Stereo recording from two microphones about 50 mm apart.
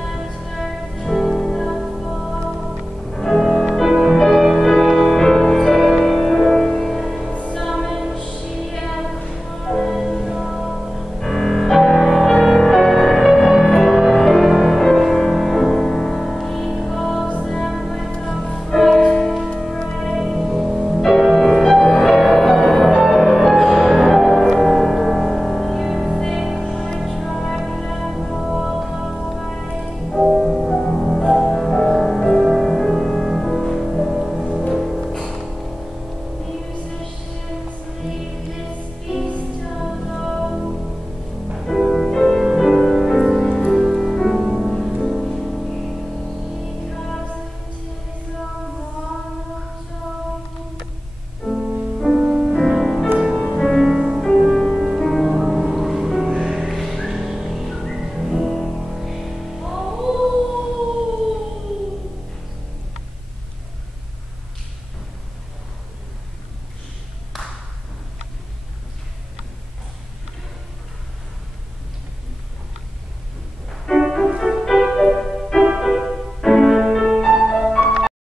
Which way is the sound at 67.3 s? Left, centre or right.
Centre.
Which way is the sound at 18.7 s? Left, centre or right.
Centre.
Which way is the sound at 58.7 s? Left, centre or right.
Centre.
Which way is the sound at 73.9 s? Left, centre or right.
Centre.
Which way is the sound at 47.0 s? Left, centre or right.
Centre.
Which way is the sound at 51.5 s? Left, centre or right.
Centre.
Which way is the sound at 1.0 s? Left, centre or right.
Centre.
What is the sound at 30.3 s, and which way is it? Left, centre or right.
Music, centre.